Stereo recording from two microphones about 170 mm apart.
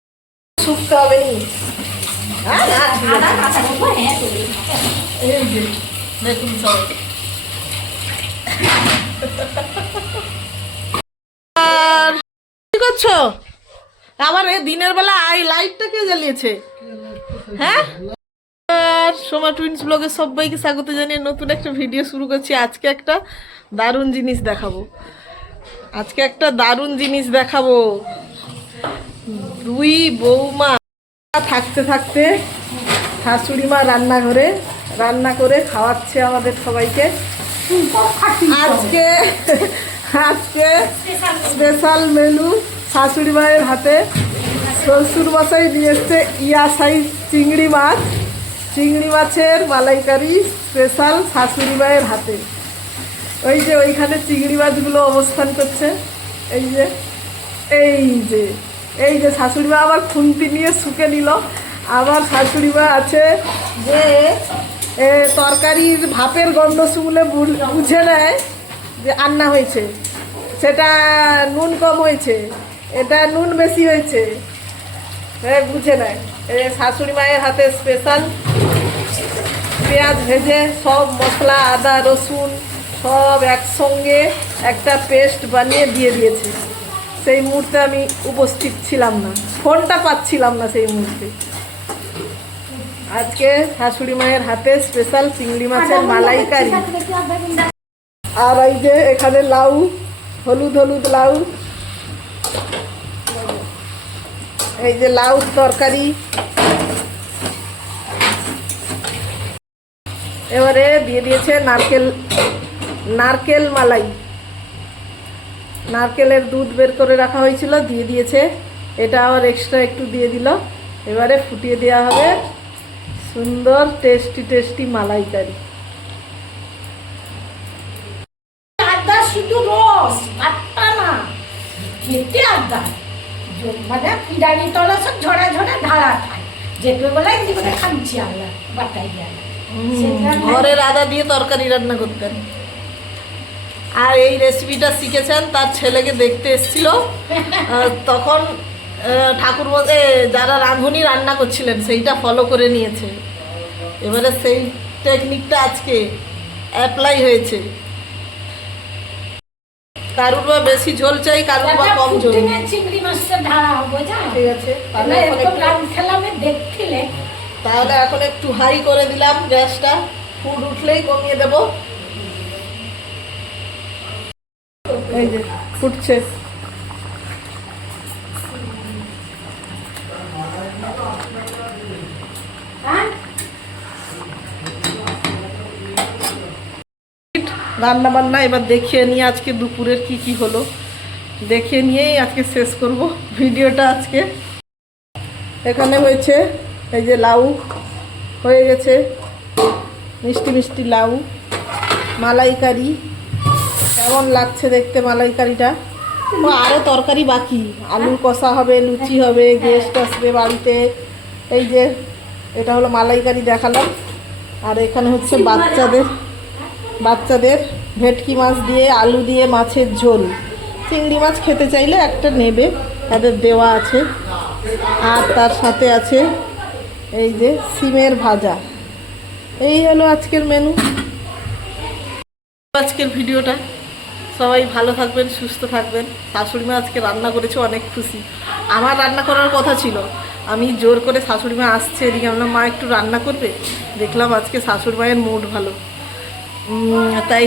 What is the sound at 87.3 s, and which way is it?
A woman's voice, 5° left (ahead or behind).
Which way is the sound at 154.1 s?
10° left (ahead or behind).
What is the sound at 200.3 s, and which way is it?
A woman's voice, 25° left (ahead or behind).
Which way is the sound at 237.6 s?
10° left (ahead or behind).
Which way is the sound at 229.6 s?
25° left (ahead or behind).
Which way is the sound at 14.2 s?
5° right (ahead or behind).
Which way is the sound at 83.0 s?
10° left (ahead or behind).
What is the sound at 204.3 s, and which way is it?
A woman's voice, 25° left (ahead or behind).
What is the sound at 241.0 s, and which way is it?
A woman's voice, 10° right (ahead or behind).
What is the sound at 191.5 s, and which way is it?
A woman's voice, 10° right (ahead or behind).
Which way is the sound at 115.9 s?
10° left (ahead or behind).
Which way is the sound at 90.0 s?
10° left (ahead or behind).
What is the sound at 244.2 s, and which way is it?
A woman's voice, 10° right (ahead or behind).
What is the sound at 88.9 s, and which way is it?
Speech, 5° left (ahead or behind).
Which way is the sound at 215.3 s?
25° left (ahead or behind).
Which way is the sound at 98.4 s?
15° left (ahead or behind).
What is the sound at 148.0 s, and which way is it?
Speech, 15° left (ahead or behind).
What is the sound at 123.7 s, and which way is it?
A woman's voice, 15° left (ahead or behind).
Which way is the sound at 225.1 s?
20° left (ahead or behind).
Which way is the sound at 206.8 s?
35° left (ahead or behind).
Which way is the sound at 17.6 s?
5° right (ahead or behind).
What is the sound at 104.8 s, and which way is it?
Speech, 25° left (ahead or behind).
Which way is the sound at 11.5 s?
5° right (ahead or behind).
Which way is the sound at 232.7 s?
Centre (ahead or behind).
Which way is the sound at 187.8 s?
5° right (ahead or behind).